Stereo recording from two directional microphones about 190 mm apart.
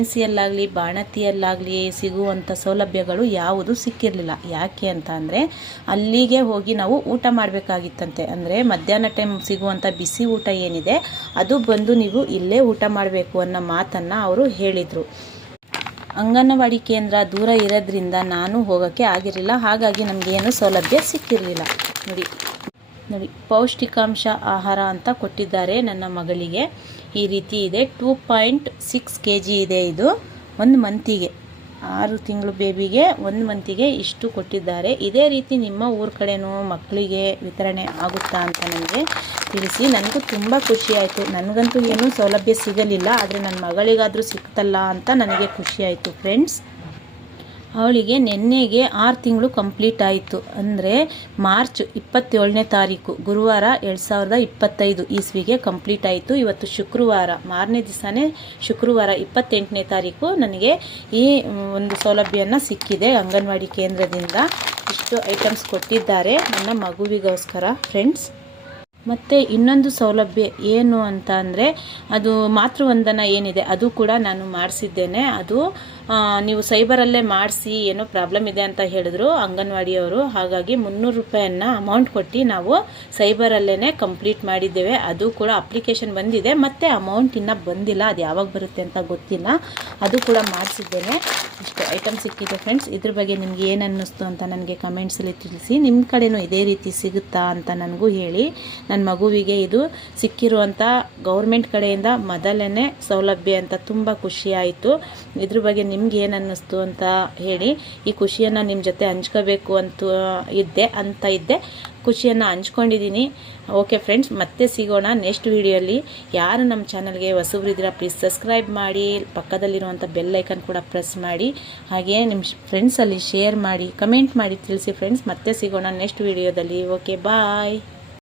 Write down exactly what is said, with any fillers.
ಏಜೆನ್ಸಿಯಲ್ಲಾಗಲಿ ಬಾಣತಿಯಲ್ಲಾಗಲಿ ಸಿಗುವಂಥ ಸೌಲಭ್ಯಗಳು ಯಾವುದು ಸಿಕ್ಕಿರಲಿಲ್ಲ. ಯಾಕೆ ಅಂತ ಅಂದರೆ ಅಲ್ಲಿಗೆ ಹೋಗಿ ನಾವು ಊಟ ಮಾಡಬೇಕಾಗಿತ್ತಂತೆ. ಅಂದರೆ ಮಧ್ಯಾಹ್ನ ಟೈಮ್ ಸಿಗುವಂಥ ಬಿಸಿ ಊಟ ಏನಿದೆ ಅದು ಬಂದು ನೀವು ಇಲ್ಲೇ ಊಟ ಮಾಡಬೇಕು ಅನ್ನೋ ಮಾತನ್ನು ಅವರು ಹೇಳಿದರು. ಅಂಗನವಾಡಿ ಕೇಂದ್ರ ದೂರ ಇರೋದ್ರಿಂದ ನಾನು ಹೋಗೋಕ್ಕೆ ಆಗಿರಲಿಲ್ಲ, ಹಾಗಾಗಿ ನಮಗೇನು ಸೌಲಭ್ಯ ಸಿಕ್ಕಿರಲಿಲ್ಲ. ನೋಡಿ ನೋಡಿ ಪೌಷ್ಟಿಕಾಂಶ ಆಹಾರ ಅಂತ ಕೊಟ್ಟಿದ್ದಾರೆ ನನ್ನ ಮಗಳಿಗೆ. ಈ ರೀತಿ ಇದೆ, two point six K G ಇದೆ. ಇದು ಒಂದು ಮಂತಿಗೆ, ಆರು ತಿಂಗಳು ಬೇಬಿಗೆ ಒಂದು ಮಂತಿಗೆ ಇಷ್ಟು ಕೊಟ್ಟಿದ್ದಾರೆ. ಇದೇ ರೀತಿ ನಿಮ್ಮ ಊರ ಕಡೆನೂ ಮಕ್ಕಳಿಗೆ ವಿತರಣೆ ಆಗುತ್ತಾ ಅಂತ ನನಗೆ ತಿಳಿಸಿ. ನನಗೂ ತುಂಬ ಖುಷಿ ಆಯಿತು. ನನಗಂತೂ ಏನೂ ಸೌಲಭ್ಯ ಸಿಗಲಿಲ್ಲ, ಆದರೆ ನನ್ನ ಮಗಳಿಗಾದರೂ ಸಿಕ್ತಲ್ಲ ಅಂತ ನನಗೆ ಖುಷಿ ಆಯಿತು ಫ್ರೆಂಡ್ಸ್. ಅವಳಿಗೆ ನಿನ್ನೆಗೆ ಆರು ತಿಂಗಳು ಕಂಪ್ಲೀಟ್ ಆಯಿತು. ಅಂದರೆ ಮಾರ್ಚ್ ಇಪ್ಪತ್ತೇಳನೇ ತಾರೀಕು ಗುರುವಾರ ಎರಡು ಸಾವಿರದ ಇಪ್ಪತ್ತೈದು ಇಸ್ವಿಗೆ ಕಂಪ್ಲೀಟ್ ಆಯಿತು. ಇವತ್ತು ಶುಕ್ರವಾರ, ಮಾರನೇ ದಿವಸನೇ ಶುಕ್ರವಾರ ಇಪ್ಪತ್ತೆಂಟನೇ ತಾರೀಕು ನನಗೆ ಈ ಒಂದು ಸೌಲಭ್ಯನ ಸಿಕ್ಕಿದೆ ಅಂಗನವಾಡಿ ಕೇಂದ್ರದಿಂದ. ಇಷ್ಟು ಐಟಮ್ಸ್ ಕೊಟ್ಟಿದ್ದಾರೆ ನನ್ನ ಮಗುವಿಗೋಸ್ಕರ ಫ್ರೆಂಡ್ಸ್. ಮತ್ತು ಇನ್ನೊಂದು ಸೌಲಭ್ಯ ಏನು ಅಂತ ಅಂದರೆ ಅದು ಮಾತೃವಂದನ ಏನಿದೆ ಅದು ಕೂಡ ನಾನು ಮಾಡಿಸಿದ್ದೇನೆ. ಅದು ನೀವು ಸೈಬರಲ್ಲೇ ಮಾಡಿಸಿ ಏನೋ ಪ್ರಾಬ್ಲಮ್ ಇದೆ ಅಂತ ಹೇಳಿದ್ರು ಅಂಗನವಾಡಿಯವರು. ಹಾಗಾಗಿ ಮುನ್ನೂರು ರೂಪಾಯಿಯನ್ನು ಅಮೌಂಟ್ ಕೊಟ್ಟು ನಾವು ಸೈಬರಲ್ಲೇ ಕಂಪ್ಲೀಟ್ ಮಾಡಿದ್ದೇವೆ. ಅದು ಕೂಡ ಅಪ್ಲಿಕೇಶನ್ ಬಂದಿದೆ, ಮತ್ತು ಅಮೌಂಟ್ ಇನ್ನೂ ಬಂದಿಲ್ಲ, ಅದು ಯಾವಾಗ ಬರುತ್ತೆ ಅಂತ ಗೊತ್ತಿಲ್ಲ. ಅದು ಕೂಡ ಮಾಡಿಸಿದ್ದೇನೆ. ಇಷ್ಟು ಐಟಮ್ ಸಿಕ್ಕಿದೆ ಫ್ರೆಂಡ್ಸ್. ಇದ್ರ ಬಗ್ಗೆ ನಿಮ್ಗೆ ಏನು ಅನ್ನಿಸ್ತು ಅಂತ ನನಗೆ ಕಮೆಂಟ್ಸಲ್ಲಿ ತಿಳಿಸಿ. ನಿಮ್ಮ ಕಡೆನೂ ಇದೇ ರೀತಿ ಸಿಗುತ್ತಾ ಅಂತ ನನಗೂ ಹೇಳಿ. ನನ್ನ ಮಗುವಿಗೆ ಇದು ಸಿಕ್ಕಿರುವಂಥ ಗೌರ್ಮೆಂಟ್ ಕಡೆಯಿಂದ ಮೊದಲನೇ ಸೌಲಭ್ಯ ಅಂತ ತುಂಬ ಖುಷಿಯಾಯಿತು. ಇದ್ರ ಬಗ್ಗೆ ನಿಮ್ಗೆ ಏನು ಅನ್ನಿಸ್ತು ಅಂತ ಹೇಳಿ. ಈ ಖುಷಿಯನ್ನು ನಿಮ್ಮ ಜೊತೆ ಹಂಚ್ಕೋಬೇಕು ಅಂತ ಇದ್ದೆ ಅಂತ ಇದ್ದೆ ಖುಷಿಯನ್ನು ಹಂಚ್ಕೊಂಡಿದ್ದೀನಿ. ಓಕೆ ಫ್ರೆಂಡ್ಸ್, ಮತ್ತೆ ಸಿಗೋಣ ನೆಕ್ಸ್ಟ್ ವಿಡಿಯೋಲಿ. ಯಾರು ನಮ್ಮ ಚಾನಲ್ಗೆ ಹೊಸಬ್ರಿದ್ದೀರಾ ಪ್ಲೀಸ್ ಸಬ್ಸ್ಕ್ರೈಬ್ ಮಾಡಿ, ಪಕ್ಕದಲ್ಲಿರುವಂಥ ಬೆಲ್ ಐಕನ್ ಕೂಡ ಪ್ರೆಸ್ ಮಾಡಿ, ಹಾಗೆ ನಿಮ್ಮ ಫ್ರೆಂಡ್ಸಲ್ಲಿ ಶೇರ್ ಮಾಡಿ, ಕಮೆಂಟ್ ಮಾಡಿ ತಿಳಿಸಿ ಫ್ರೆಂಡ್ಸ್. ಮತ್ತೆ ಸಿಗೋಣ ನೆಕ್ಸ್ಟ್ ವಿಡಿಯೋದಲ್ಲಿ. Okay bye.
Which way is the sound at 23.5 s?
25° right (ahead or behind).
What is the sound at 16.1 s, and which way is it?
A woman's voice, 25° right (ahead or behind).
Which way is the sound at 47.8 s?
25° right (ahead or behind).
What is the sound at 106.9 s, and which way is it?
A woman's voice, 25° right (ahead or behind).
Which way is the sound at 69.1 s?
25° right (ahead or behind).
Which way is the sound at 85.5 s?
25° right (ahead or behind).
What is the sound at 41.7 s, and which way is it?
Speech, 10° right (ahead or behind).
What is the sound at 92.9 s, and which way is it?
A woman's voice, 25° right (ahead or behind).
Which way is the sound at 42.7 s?
20° right (ahead or behind).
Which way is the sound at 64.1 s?
20° right (ahead or behind).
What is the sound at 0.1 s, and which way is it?
A woman's voice, 30° right (ahead or behind).